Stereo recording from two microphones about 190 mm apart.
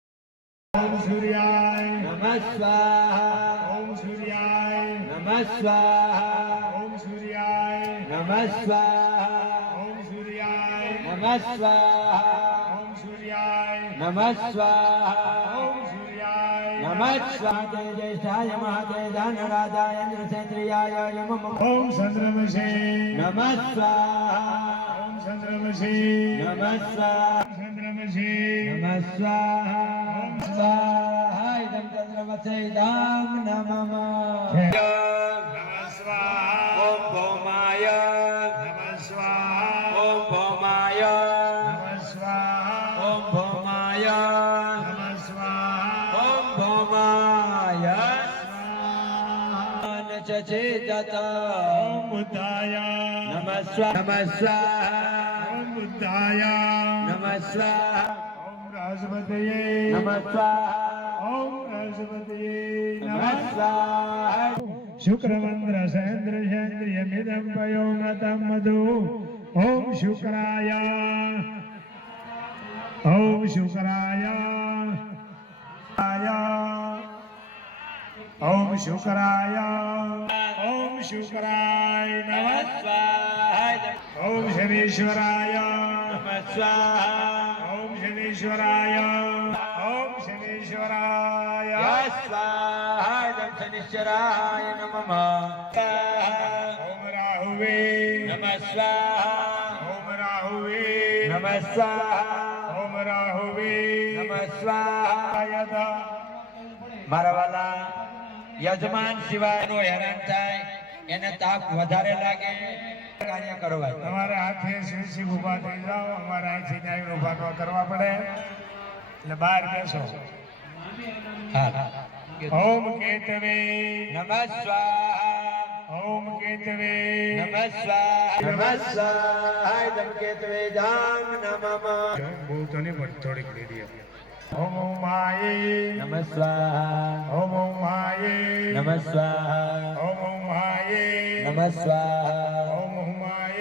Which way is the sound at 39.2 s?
50° right (ahead or behind).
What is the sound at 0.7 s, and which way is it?
Speech, 70° right (ahead or behind).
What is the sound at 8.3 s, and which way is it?
Music, 55° right (ahead or behind).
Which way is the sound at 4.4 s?
65° right (ahead or behind).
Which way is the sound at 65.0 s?
55° right (ahead or behind).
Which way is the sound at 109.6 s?
60° right (ahead or behind).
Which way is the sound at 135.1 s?
15° right (ahead or behind).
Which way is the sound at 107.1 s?
10° right (ahead or behind).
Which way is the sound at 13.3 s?
30° right (ahead or behind).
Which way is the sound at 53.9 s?
65° right (ahead or behind).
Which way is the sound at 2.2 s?
65° right (ahead or behind).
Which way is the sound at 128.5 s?
20° right (ahead or behind).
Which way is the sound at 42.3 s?
70° right (ahead or behind).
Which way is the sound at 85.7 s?
35° left (ahead or behind).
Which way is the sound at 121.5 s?
60° right (ahead or behind).